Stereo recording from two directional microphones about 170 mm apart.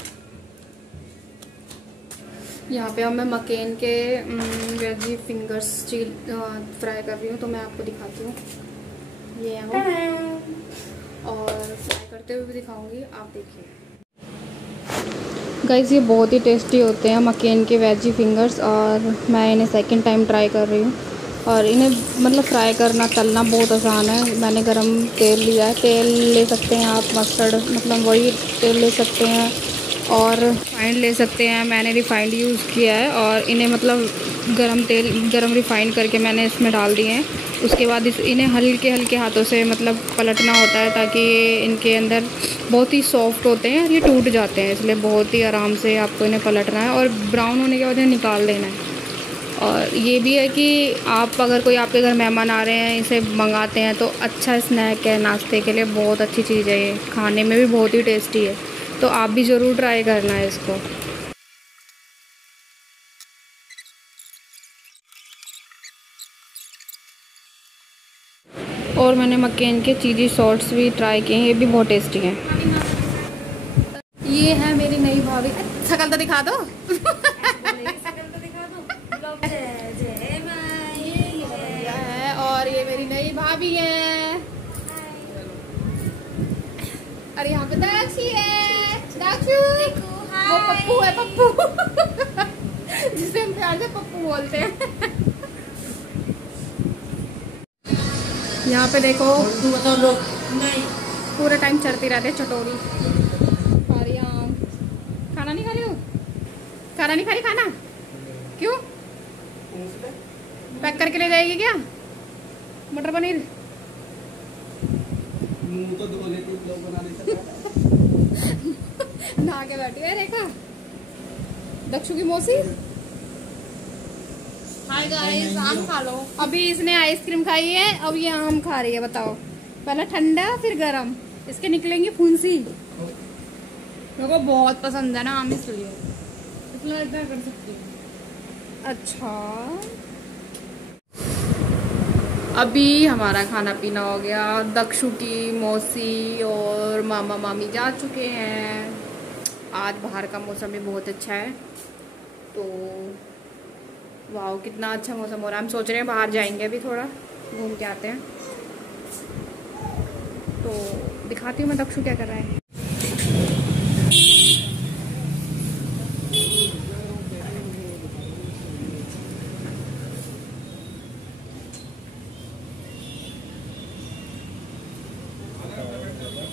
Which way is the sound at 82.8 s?
20° right (ahead or behind).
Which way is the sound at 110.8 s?
5° left (ahead or behind).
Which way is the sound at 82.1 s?
Centre (ahead or behind).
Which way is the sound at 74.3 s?
Centre (ahead or behind).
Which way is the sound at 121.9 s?
20° left (ahead or behind).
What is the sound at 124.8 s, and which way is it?
A woman's voice, 25° left (ahead or behind).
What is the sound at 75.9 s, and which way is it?
Snicker, 5° right (ahead or behind).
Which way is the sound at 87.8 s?
30° right (ahead or behind).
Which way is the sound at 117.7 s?
30° left (ahead or behind).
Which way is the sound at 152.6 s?
10° left (ahead or behind).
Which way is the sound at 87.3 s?
15° right (ahead or behind).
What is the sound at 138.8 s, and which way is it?
A woman's voice, 10° left (ahead or behind).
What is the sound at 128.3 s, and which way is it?
A woman's voice, 10° left (ahead or behind).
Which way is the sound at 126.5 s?
5° left (ahead or behind).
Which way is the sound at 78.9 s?
5° left (ahead or behind).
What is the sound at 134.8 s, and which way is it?
Speech, 5° right (ahead or behind).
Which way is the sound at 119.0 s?
25° left (ahead or behind).